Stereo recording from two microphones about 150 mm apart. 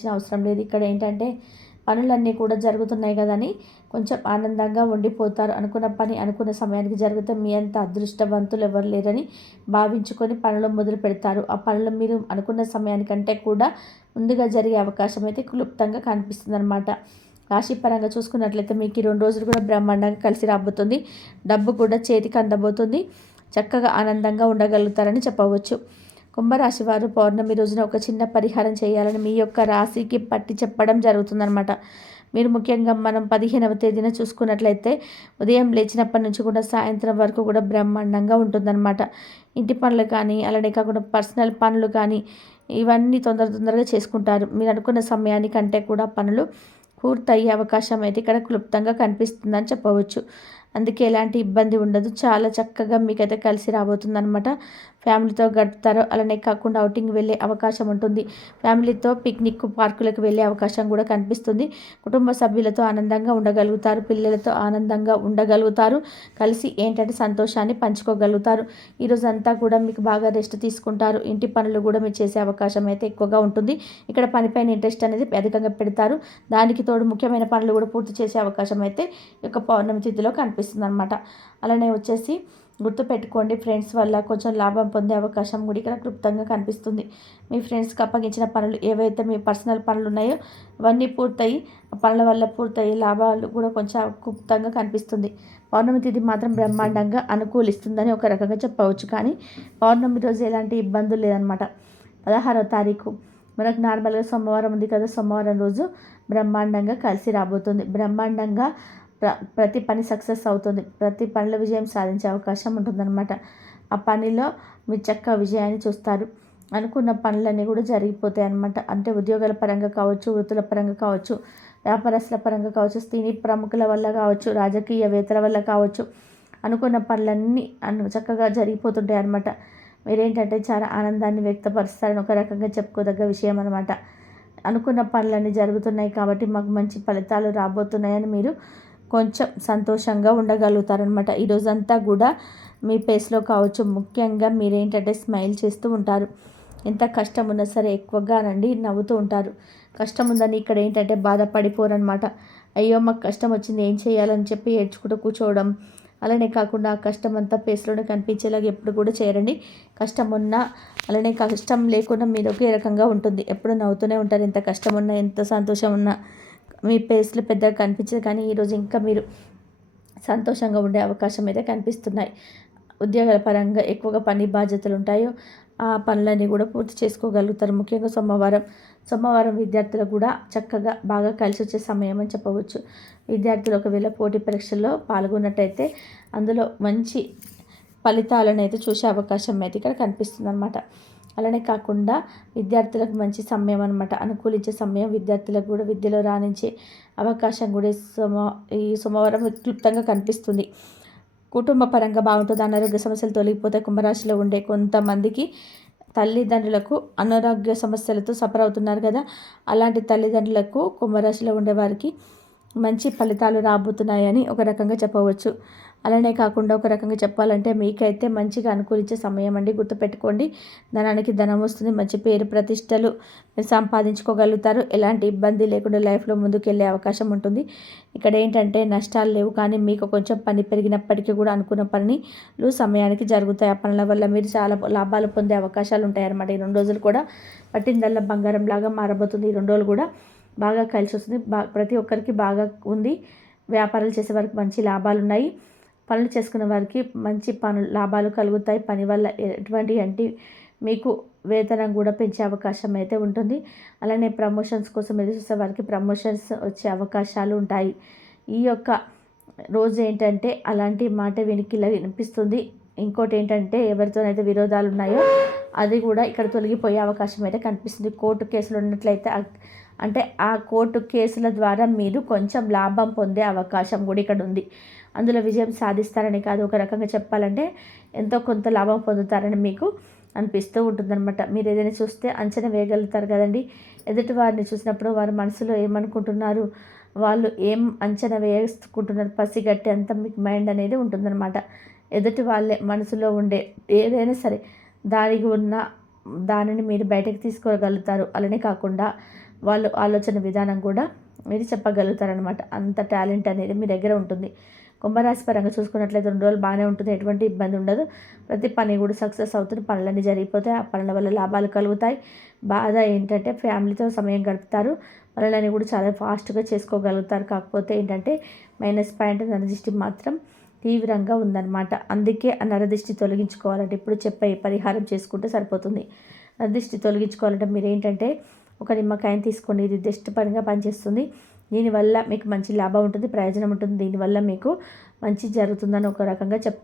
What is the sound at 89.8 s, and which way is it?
Speech, 35° left (ahead or behind).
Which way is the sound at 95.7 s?
15° left (ahead or behind).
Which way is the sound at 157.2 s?
25° left (ahead or behind).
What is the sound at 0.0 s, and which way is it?
Speech, 30° left (ahead or behind).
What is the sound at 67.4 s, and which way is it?
A woman's voice, 30° left (ahead or behind).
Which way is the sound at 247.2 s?
15° left (ahead or behind).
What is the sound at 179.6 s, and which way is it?
A woman's voice, 20° left (ahead or behind).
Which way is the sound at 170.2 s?
30° left (ahead or behind).